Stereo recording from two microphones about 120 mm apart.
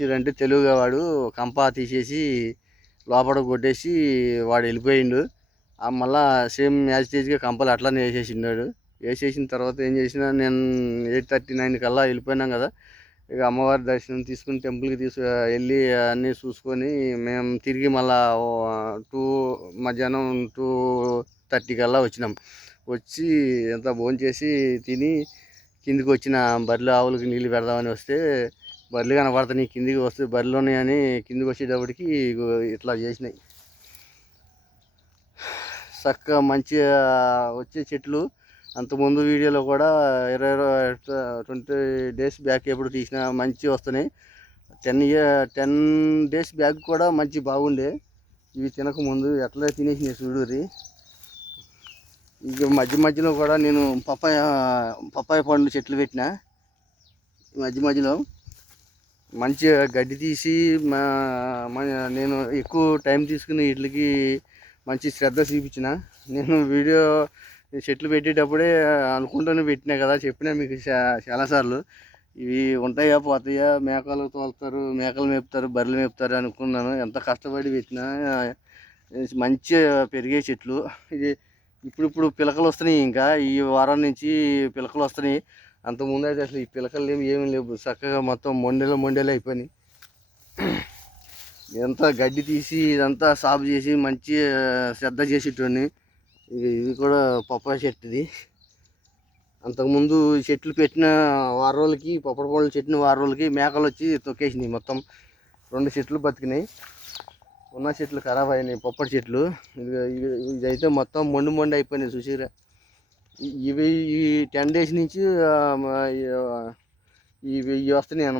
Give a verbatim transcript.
అంటే తెలుగుగా వాడు కంపా తీసేసి లోపల కొట్టేసి వాడు వెళ్ళిపోయిండు. మళ్ళీ సేమ్ యాజ్ స్టేజ్గా కంపలు అట్లానే వేసేసిన్నాడు. వేసేసిన తర్వాత ఏం చేసినా నేను ఎయిట్ థర్టీ నైన్ కల్లా వెళ్ళిపోయినాం కదా. ఇక అమ్మవారి దర్శనం తీసుకుని టెంపుల్కి తీసు వెళ్ళి అన్నీ చూసుకొని మేము తిరిగి మళ్ళా టూ మధ్యాహ్నం టూ థర్టీ కల్లా వచ్చినాం. వచ్చి ఎంత భోంచేసి తిని కిందికి వచ్చిన బర్రెలు ఆవులకి నీళ్ళు పెడదామని వస్తే బర్రెలు కనపడతాయి. కిందికి వస్తే బర్రెలోనే అని కిందికి వచ్చేటప్పటికి ఇట్లా చేసినాయి. చక్కగా మంచిగా వచ్చే చెట్లు. అంతకుముందు వీడియోలో కూడా ఇరవై ట్వంటీ డేస్ బ్యాక్ ఎప్పుడు తీసినా మంచి వస్తున్నాయి. Ten year ten days back కూడా మంచి బాగుండే. ఇవి తినకముందు ఎట్లా తినేసినాయి చూడుర్రి. ఇక మధ్య మధ్యలో కూడా నేను పప్పాయ పప్పాయ పండు చెట్లు పెట్టిన. మధ్య మధ్యలో మంచిగా గడ్డి తీసి నేను ఎక్కువ టైం తీసుకుని వీటికి మంచి శ్రద్ధ చూపించిన. నేను వీడియో చెట్లు పెట్టేటప్పుడే అనుకుంటూనే పెట్టినా కదా, చెప్పినా మీకు చాలాసార్లు. ఇవి ఉంటాయా పోతాయా, మేకలు తోలుతారు, మేకలు మేపుతారు, బర్రెలు మేపుతారు అనుకున్నాను. ఎంత కష్టపడి పెట్టినా మంచిగా పెరిగే చెట్లు. ఇది ఇప్పుడు ఇప్పుడు పిలకలు వస్తున్నాయి. ఇంకా ఈ వారం నుంచి పిలకలు వస్తున్నాయి. అంతకుముందు అయితే అసలు ఈ పిలకలు ఏమి ఏమీ లేవు. చక్కగా మొత్తం మొండెలు మొండెలు అయిపోయినాయి. ఇదంతా గడ్డి తీసి ఇదంతా సాగు చేసి మంచి శ్రద్ధ చేసేటోడిని. ఇది కూడా పప్పాయ చెట్టుది. అంతకుముందు చెట్లు పెట్టిన వారం రోజులకి పప్పడి పండ్లు చెట్టిన వారం రోజులకి మేకలు వచ్చి తొక్కేసినాయి. మొత్తం రెండు చెట్లు బతికినాయి. ఉన్న చెట్లు ఖరాబ్ అయినాయి పప్పడి చెట్లు. ఇదైతే మొత్తం మొండి మొండి అయిపోయినాయి చూసిరా. ఇవి ఈ టెన్ డేస్ నుంచి ఇవి వస్తున్నాయి అన్నమాట.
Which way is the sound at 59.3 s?
20° left (ahead or behind).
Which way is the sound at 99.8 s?
20° left (ahead or behind).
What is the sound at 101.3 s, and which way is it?
Speech, 35° left (ahead or behind).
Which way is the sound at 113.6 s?
30° left (ahead or behind).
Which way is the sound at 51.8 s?
10° left (ahead or behind).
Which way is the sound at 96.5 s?
30° left (ahead or behind).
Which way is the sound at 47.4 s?
25° left (ahead or behind).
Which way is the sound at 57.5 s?
20° left (ahead or behind).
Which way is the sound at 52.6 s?
20° left (ahead or behind).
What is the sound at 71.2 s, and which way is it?
Speech, 10° left (ahead or behind).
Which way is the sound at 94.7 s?
10° left (ahead or behind).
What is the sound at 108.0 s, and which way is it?
Speech, 30° left (ahead or behind).